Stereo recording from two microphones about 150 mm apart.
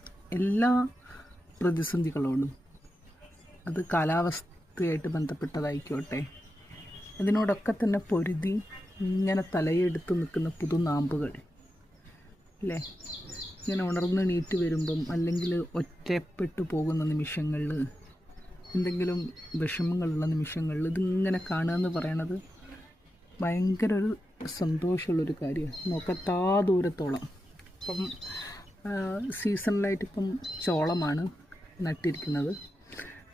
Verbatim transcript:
എല്ലാ പ്രതിസന്ധികളോടും, അത് കാലാവസ്ഥയായിട്ട് ബന്ധപ്പെട്ടതായിക്കോട്ടെ, ഇതിനോടൊക്കെ തന്നെ പൊരുതി ഇങ്ങനെ തലയെടുത്ത് നിൽക്കുന്ന പുതുനാമ്പുകൾ അല്ലേ, ഇങ്ങനെ ഉണർന്നെണീറ്റ് വരുമ്പം അല്ലെങ്കിൽ ഒറ്റപ്പെട്ടു പോകുന്ന നിമിഷങ്ങളിൽ, എന്തെങ്കിലും വിഷമങ്ങളുള്ള നിമിഷങ്ങളിൽ ഇതിങ്ങനെ കാണുക എന്ന് പറയണത് ഭയങ്കര ഒരു സന്തോഷമുള്ളൊരു കാര്യമാണ്, നോക്കത്താ ദൂരത്തോളം. ഇപ്പം സീസണലായിട്ട് ഇപ്പം ചോളമാണ് നട്ടിരിക്കുന്നത്.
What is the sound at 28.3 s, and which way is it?
Bird, 20° left (ahead or behind).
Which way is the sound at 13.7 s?
15° left (ahead or behind).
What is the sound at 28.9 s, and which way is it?
Speech, 20° left (ahead or behind).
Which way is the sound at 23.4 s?
20° left (ahead or behind).